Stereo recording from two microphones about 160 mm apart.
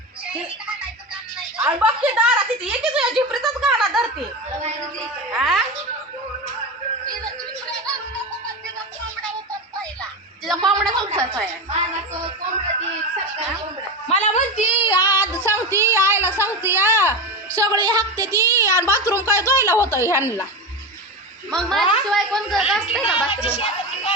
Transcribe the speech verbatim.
आणि बघ ती दारा तिथे एक तुझ्या झिपरीतच गाणं धरते. तिचा कोंबड्या तुमचाच आहे. मला म्हणती आज सांगती आईला सांगती सगळी हाकते ती आणि बाथरूम काय धुवायला होतं ह्यांना. मग माझ्याशिवाय कोण करत असते का बाथरूम?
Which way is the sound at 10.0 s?
Centre (ahead or behind).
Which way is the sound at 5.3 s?
Centre (ahead or behind).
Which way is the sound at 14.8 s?
25° left (ahead or behind).